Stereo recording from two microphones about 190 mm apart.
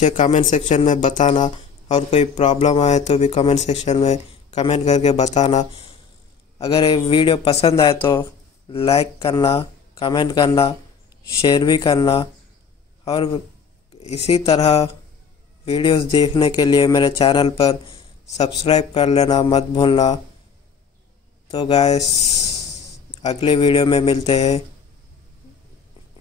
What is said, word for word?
Comment section में बताना, और कोई प्रॉब्लम आए तो भी कमेंट सेक्शन में कमेंट करके बताना। अगर ये वीडियो पसंद आए तो लाइक करना, कमेंट करना, शेयर भी करना, और इसी तरह वीडियोस देखने के लिए मेरे चैनल पर सब्सक्राइब कर लेना मत भूलना। तो गाइस अगले वीडियो में मिलते हैं।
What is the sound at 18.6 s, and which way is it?
Speech, 35° left (ahead or behind).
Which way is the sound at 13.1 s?
25° left (ahead or behind).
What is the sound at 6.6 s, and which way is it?
Speech, 25° left (ahead or behind).